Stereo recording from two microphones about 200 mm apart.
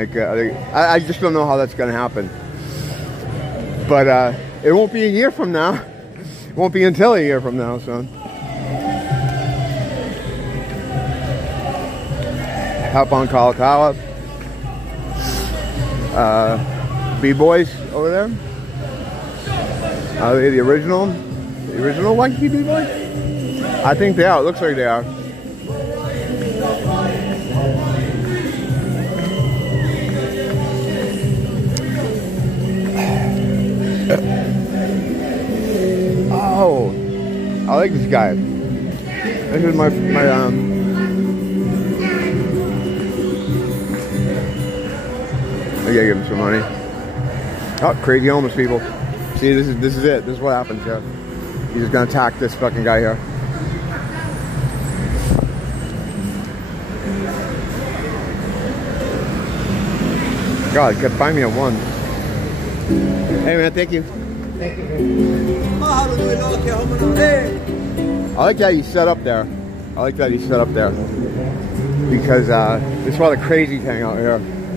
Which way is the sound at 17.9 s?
20° right (ahead or behind).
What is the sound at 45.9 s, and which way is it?
Speech, 10° left (ahead or behind).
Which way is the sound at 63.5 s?
55° left (ahead or behind).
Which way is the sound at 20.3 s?
10° left (ahead or behind).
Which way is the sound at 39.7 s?
15° left (ahead or behind).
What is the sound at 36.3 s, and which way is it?
Music, 15° right (ahead or behind).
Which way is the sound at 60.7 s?
10° left (ahead or behind).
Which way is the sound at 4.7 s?
30° left (ahead or behind).